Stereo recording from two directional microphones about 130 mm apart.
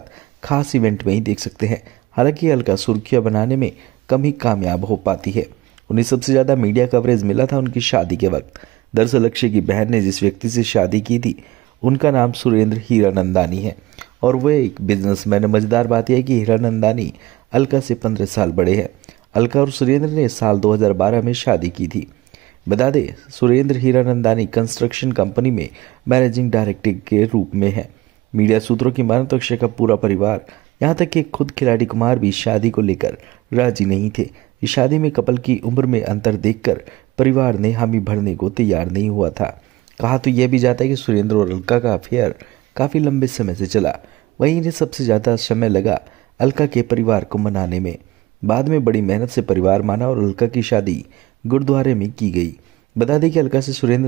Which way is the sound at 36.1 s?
15° right (ahead or behind).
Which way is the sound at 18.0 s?
10° right (ahead or behind).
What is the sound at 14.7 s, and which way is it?
Speech, 10° right (ahead or behind).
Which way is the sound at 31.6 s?
20° right (ahead or behind).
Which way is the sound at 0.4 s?
15° right (ahead or behind).